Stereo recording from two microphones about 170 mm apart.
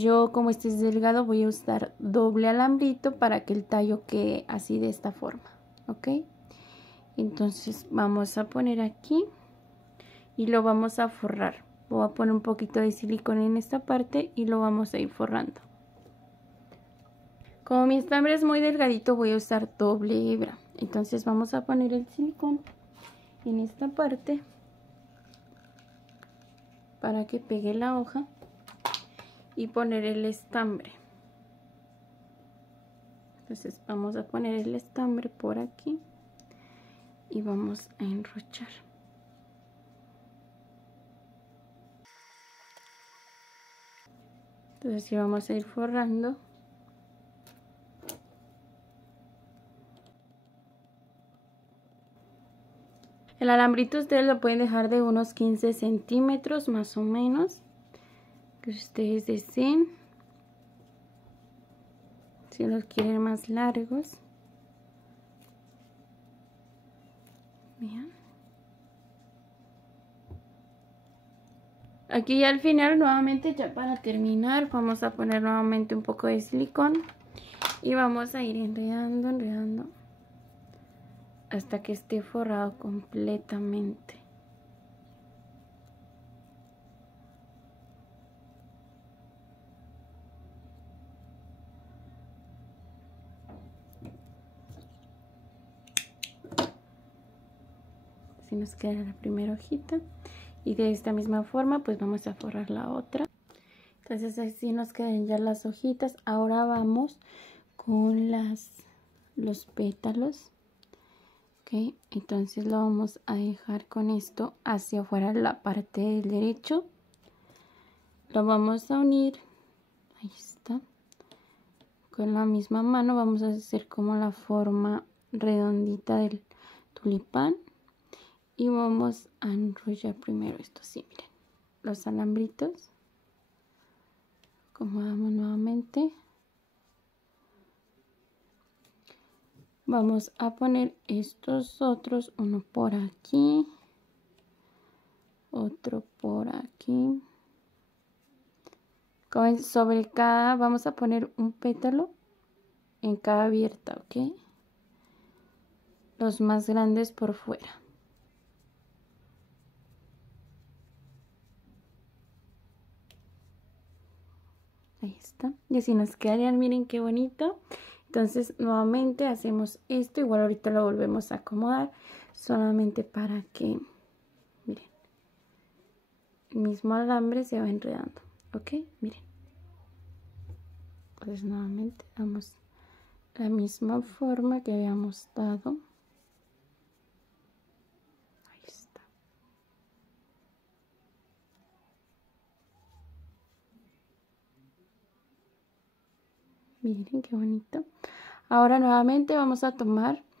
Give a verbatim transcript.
Yo, como este es delgado, voy a usar doble alambrito para que el tallo quede así de esta forma, ¿ok? Entonces vamos a poner aquí y lo vamos a forrar. Voy a poner un poquito de silicona en esta parte y lo vamos a ir forrando. Como mi estambre es muy delgadito, voy a usar doble hebra. Entonces vamos a poner el silicón en esta parte para que pegue la hoja y poner el estambre. Entonces vamos a poner el estambre por aquí y vamos a enrochar. Entonces aquí vamos a ir forrando. El alambrito ustedes lo pueden dejar de unos quince centímetros más o menos, que ustedes deseen. Si los quieren más largos. Bien. Aquí ya al final, nuevamente, ya para terminar, vamos a poner nuevamente un poco de silicón y vamos a ir enredando, enredando hasta que esté forrado completamente. Así nos queda la primera hojita. Y de esta misma forma pues vamos a forrar la otra. Entonces así nos quedan ya las hojitas. Ahora vamos con las los pétalos. Ok, entonces lo vamos a dejar con esto hacia afuera, la parte del derecho. Lo vamos a unir. Ahí está. Con la misma mano vamos a hacer como la forma redondita del tulipán. Y vamos a enrollar primero esto así, miren, los alambritos. Acomodamos nuevamente. Vamos a poner estos otros, uno por aquí, otro por aquí. Sobre cada, vamos a poner un pétalo en cada abierta, ¿ok? Los más grandes por fuera. Ahí está. Y así nos quedarían, miren qué bonito. Entonces nuevamente hacemos esto. Igual ahorita lo volvemos a acomodar. Solamente para que, miren, el mismo alambre se va enredando. Ok, miren. Entonces nuevamente damos la misma forma que habíamos dado. Ahí está. Miren qué bonito. Ahora nuevamente vamos a tomar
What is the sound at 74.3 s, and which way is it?
Speech, 20° right (ahead or behind).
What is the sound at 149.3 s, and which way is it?
Speech, 25° left (ahead or behind).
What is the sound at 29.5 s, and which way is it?
A woman's voice, centre (ahead or behind).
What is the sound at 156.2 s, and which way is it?
Speech, 25° left (ahead or behind).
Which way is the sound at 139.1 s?
20° left (ahead or behind).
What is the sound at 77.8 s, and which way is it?
Speech, 15° right (ahead or behind).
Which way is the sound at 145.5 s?
25° left (ahead or behind).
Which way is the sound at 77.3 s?
35° right (ahead or behind).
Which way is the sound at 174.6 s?
15° left (ahead or behind).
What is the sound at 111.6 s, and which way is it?
Speech, 25° left (ahead or behind).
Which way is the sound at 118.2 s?
30° left (ahead or behind).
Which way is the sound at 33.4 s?
10° left (ahead or behind).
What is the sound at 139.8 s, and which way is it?
Speech, 30° left (ahead or behind).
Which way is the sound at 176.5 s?
15° left (ahead or behind).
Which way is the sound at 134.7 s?
25° left (ahead or behind).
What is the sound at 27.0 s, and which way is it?
A woman's voice, 20° left (ahead or behind).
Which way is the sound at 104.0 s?
15° left (ahead or behind).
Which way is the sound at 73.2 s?
45° right (ahead or behind).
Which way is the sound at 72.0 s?
5° left (ahead or behind).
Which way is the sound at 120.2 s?
25° left (ahead or behind).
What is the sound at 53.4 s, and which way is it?
Speech, centre (ahead or behind).